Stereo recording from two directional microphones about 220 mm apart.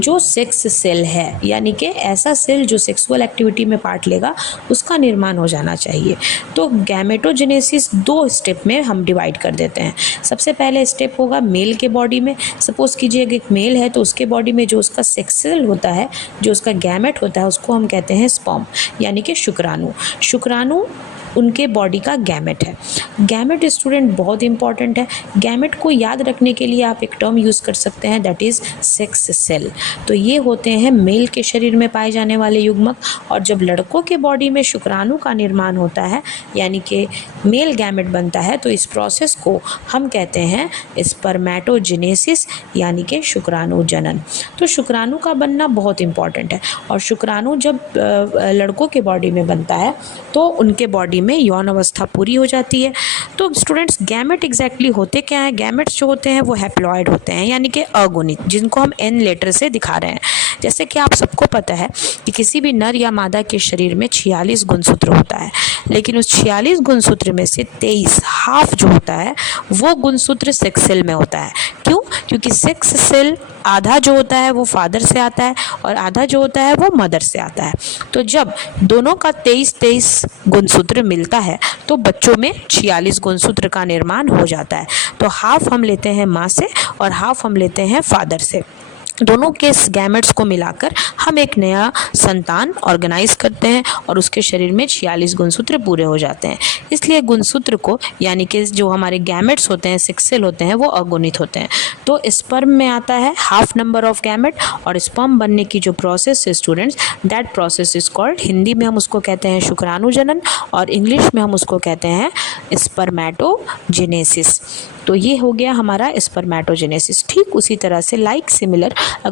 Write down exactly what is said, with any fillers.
जो sex cell है, यानी कि ऐसा सेल जो सेक्सुअल एक्टिविटी में पार्ट लेगा, उसका निर्माण हो जाना चाहिए। तो गैमेटोजेनेसिस दो स्टेप में हम डिवाइड कर देते हैं। सबसे पहले स्टेप होगा मेल के बॉडी में। सपोज कीजिए कि एक मेल है तो उसके बॉडी में जो उसका सेक्स सेल होता है, जो उसका गैमेट होता है, उसको हम कहते हैं स्पर्म, यानी कि शुक्राणु। शुक्राणु उनके बॉडी का गैमेट है। गैमेट स्टूडेंट बहुत इंपॉर्टेंट है। गैमेट को याद रखने के लिए आप एक टर्म यूज़ कर सकते हैं, दैट इज़ सेक्स सेल। तो ये होते हैं मेल के शरीर में पाए जाने वाले युग्मक। और जब लड़कों के बॉडी में शुक्राणु का निर्माण होता है, यानी कि मेल गैमेट बनता है, तो इस प्रोसेस को हम कहते हैं स्पर्मेटोजेनेसिस, यानी कि शुक्राणु जनन। तो शुक्राणु का बनना बहुत इंपॉर्टेंट है। और शुक्राणु जब लड़कों के बॉडी में बनता है तो उनके बॉडी में यौन अवस्था पूरी हो जाती है। तो स्टूडेंट्स, गैमेट एग्जैक्टली होते क्या हैं? गैमेट्स जो होते हैं वो हैप्लॉइड होते हैं, यानी कि अगुणित, जिनको हम एन लेटर से दिखा रहे हैं। जैसे कि आप सबको पता है कि किसी भी नर या मादा के शरीर में छियालीस गुणसूत्र होता है, लेकिन उस छियालीस गुणसूत्र में से तेईस, हाफ जो होता है, वो गुणसूत्र सेक्स सेल में होता है। क्यों? क्योंकि सेक्स सेल आधा जो होता है वो फादर से आता है और आधा जो होता है वो मदर से आता है। तो जब दोनों का तेईस तेईस गुणसूत्र मिलता है तो बच्चों में छियालीस गुणसूत्र का निर्माण हो जाता है। तो हाफ हम लेते हैं माँ से और हाफ हम लेते हैं फादर से। दोनों के गैमेट्स को मिलाकर हम एक नया संतान ऑर्गेनाइज करते हैं और उसके शरीर में छियालीस गुणसूत्र पूरे हो जाते हैं। इसलिए गुणसूत्र को, यानी कि जो हमारे गैमेट्स होते हैं, सेक्स सेल होते हैं, वो अगुणित होते हैं। तो स्पर्म में आता है हाफ नंबर ऑफ गैमेट, और स्पर्म बनने की जो प्रोसेस है students, that process is called, Hindi में हम उसको कहते हैं शुक्राणु जनन और इंग्लिश में हम उसको कहते हैं स्पर्मेटोजेनेसिस। तो ये हो गया हमारा स्पर्मेटोजेनेसिस। ठीक उसी तरह से लाइक सिमिलर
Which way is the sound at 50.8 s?
50° left (ahead or behind).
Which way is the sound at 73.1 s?
55° left (ahead or behind).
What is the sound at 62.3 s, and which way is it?
Speech, 50° left (ahead or behind).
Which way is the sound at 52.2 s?
35° left (ahead or behind).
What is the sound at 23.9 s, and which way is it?
Speech, 30° left (ahead or behind).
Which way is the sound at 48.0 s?
35° left (ahead or behind).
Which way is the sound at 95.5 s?
50° left (ahead or behind).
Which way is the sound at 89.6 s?
50° left (ahead or behind).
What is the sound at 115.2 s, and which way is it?
Speech, 55° left (ahead or behind).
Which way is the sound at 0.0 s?
30° left (ahead or behind).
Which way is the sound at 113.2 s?
50° left (ahead or behind).